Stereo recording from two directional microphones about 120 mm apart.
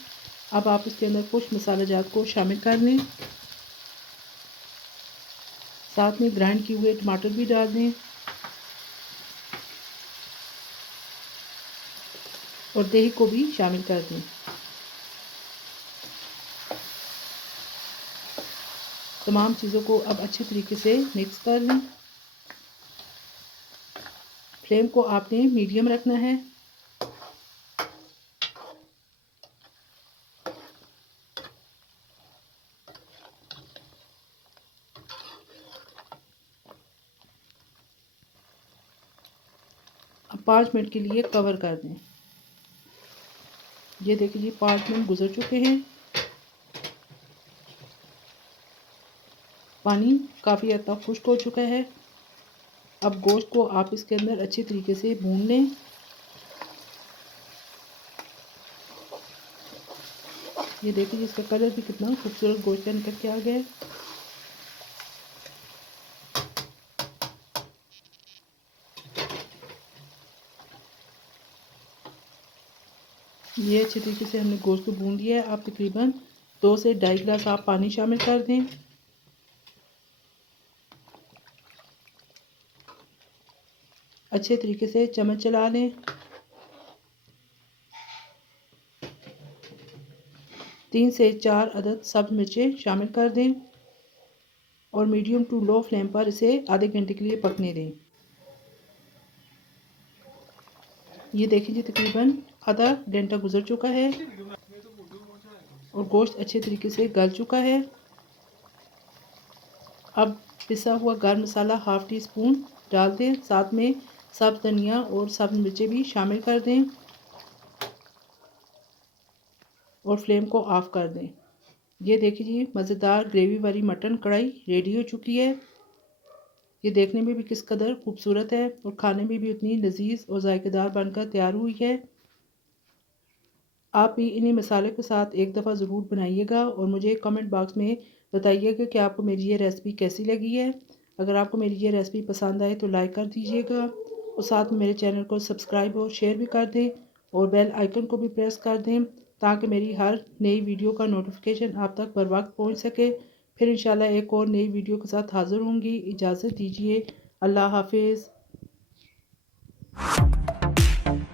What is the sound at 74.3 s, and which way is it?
Speech, 80° left.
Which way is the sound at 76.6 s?
80° left.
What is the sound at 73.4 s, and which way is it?
Speech, 25° left (ahead or behind).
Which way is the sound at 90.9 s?
90° left.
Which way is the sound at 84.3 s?
90° left.